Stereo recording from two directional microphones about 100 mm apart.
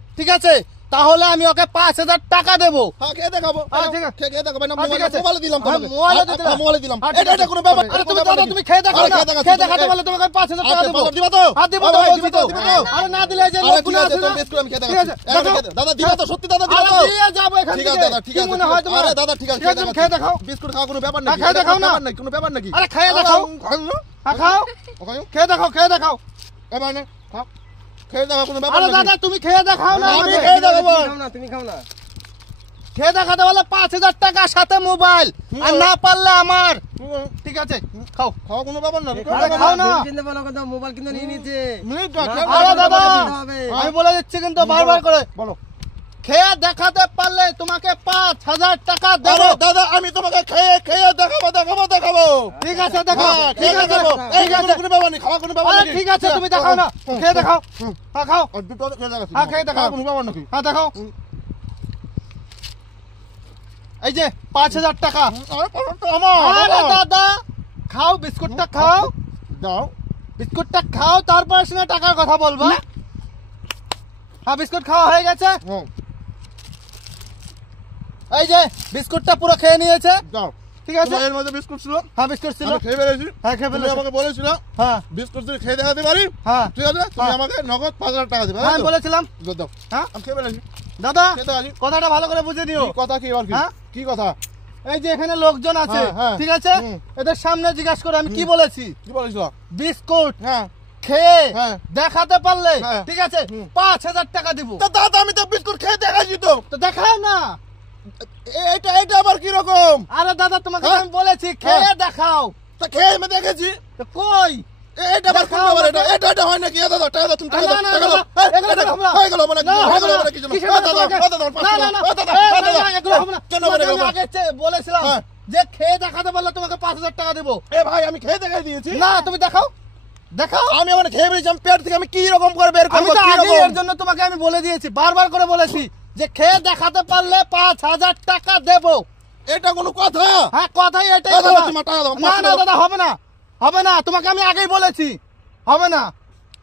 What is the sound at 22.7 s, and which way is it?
Speech, 25° right (ahead or behind).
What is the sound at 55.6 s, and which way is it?
Speech, 30° right (ahead or behind).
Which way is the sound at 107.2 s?
50° right (ahead or behind).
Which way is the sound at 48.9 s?
20° right (ahead or behind).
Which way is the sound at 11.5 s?
35° right (ahead or behind).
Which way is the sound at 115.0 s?
45° right (ahead or behind).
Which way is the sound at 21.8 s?
40° right (ahead or behind).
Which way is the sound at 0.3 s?
35° right (ahead or behind).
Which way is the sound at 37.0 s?
40° right (ahead or behind).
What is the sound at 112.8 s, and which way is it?
Speech, 45° right (ahead or behind).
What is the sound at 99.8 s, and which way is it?
Speech, 40° right (ahead or behind).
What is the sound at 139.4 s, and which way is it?
Speech, 60° right (ahead or behind).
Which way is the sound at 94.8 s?
30° right (ahead or behind).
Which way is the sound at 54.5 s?
40° right (ahead or behind).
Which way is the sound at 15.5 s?
55° right (ahead or behind).